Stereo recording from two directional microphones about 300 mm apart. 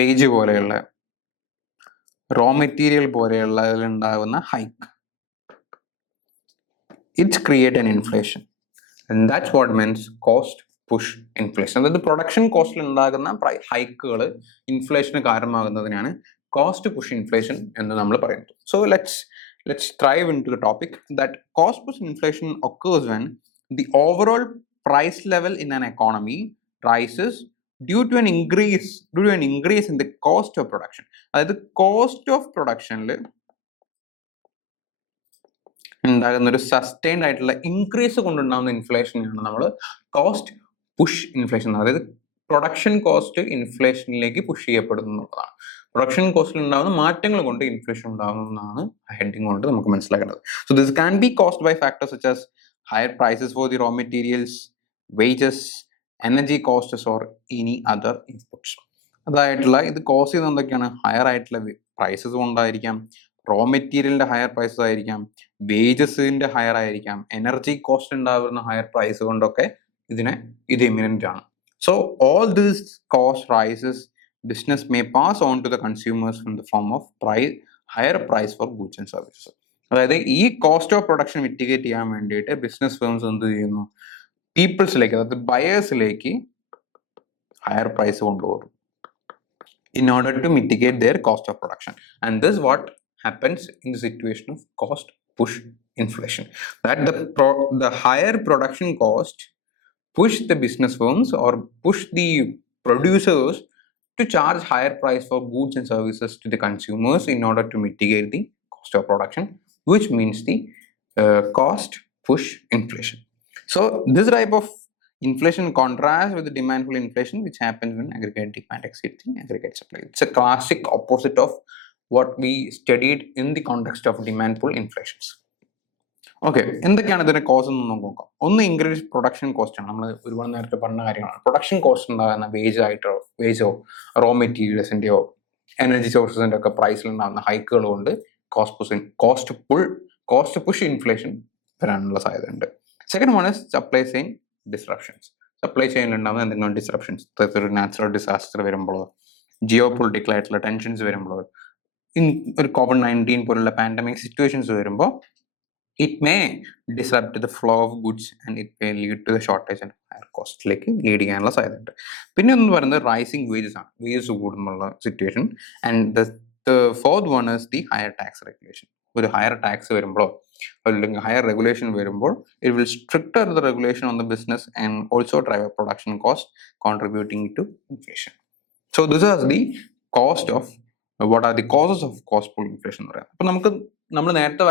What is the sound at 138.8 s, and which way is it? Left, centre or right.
Speech, centre.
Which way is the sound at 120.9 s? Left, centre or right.
Centre.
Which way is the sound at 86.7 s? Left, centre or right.
Centre.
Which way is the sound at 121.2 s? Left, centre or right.
Centre.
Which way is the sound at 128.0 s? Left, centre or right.
Left.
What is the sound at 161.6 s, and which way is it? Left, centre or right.
Speech, centre.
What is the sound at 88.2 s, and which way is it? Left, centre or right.
Speech, centre.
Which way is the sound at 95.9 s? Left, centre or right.
Centre.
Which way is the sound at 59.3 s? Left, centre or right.
Centre.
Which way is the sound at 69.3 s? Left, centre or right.
Centre.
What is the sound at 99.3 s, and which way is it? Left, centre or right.
Speech, centre.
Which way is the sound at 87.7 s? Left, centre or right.
Centre.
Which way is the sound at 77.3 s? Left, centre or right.
Centre.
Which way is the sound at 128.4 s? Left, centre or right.
Centre.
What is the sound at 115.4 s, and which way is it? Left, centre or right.
Speech, centre.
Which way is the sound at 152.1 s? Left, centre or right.
Centre.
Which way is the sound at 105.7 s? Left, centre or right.
Centre.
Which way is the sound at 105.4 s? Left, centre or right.
Left.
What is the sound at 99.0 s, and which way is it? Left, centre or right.
Speech, left.